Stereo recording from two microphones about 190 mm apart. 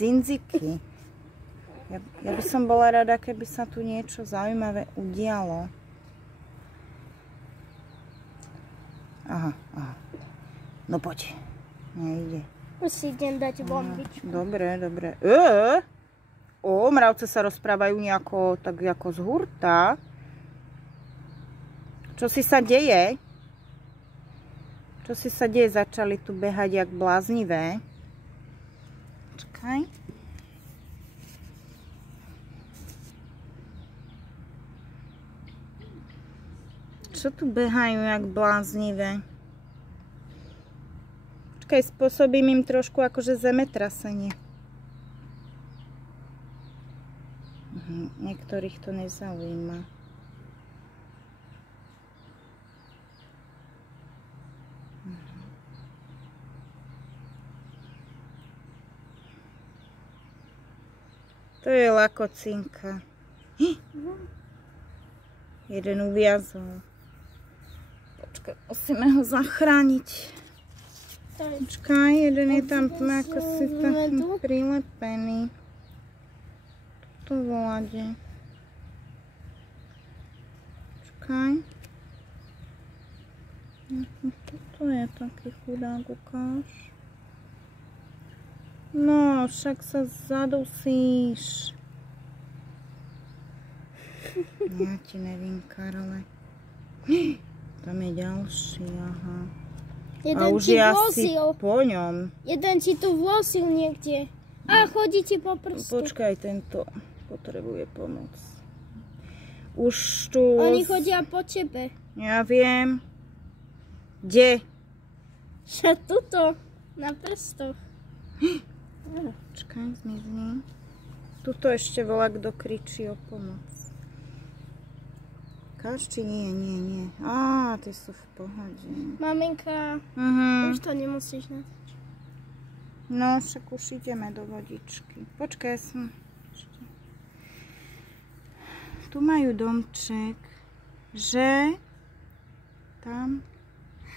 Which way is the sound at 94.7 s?
Centre (ahead or behind).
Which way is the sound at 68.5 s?
10° right (ahead or behind).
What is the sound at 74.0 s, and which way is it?
Speech, 20° left (ahead or behind).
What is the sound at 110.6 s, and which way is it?
Speech, 25° left (ahead or behind).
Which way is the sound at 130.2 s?
Centre (ahead or behind).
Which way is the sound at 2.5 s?
5° right (ahead or behind).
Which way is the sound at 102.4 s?
20° left (ahead or behind).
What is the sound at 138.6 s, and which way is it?
Speech, 10° right (ahead or behind).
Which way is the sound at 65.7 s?
Centre (ahead or behind).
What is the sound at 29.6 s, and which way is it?
Speech, centre (ahead or behind).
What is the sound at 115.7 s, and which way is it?
Speech, 25° left (ahead or behind).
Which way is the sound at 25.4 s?
5° right (ahead or behind).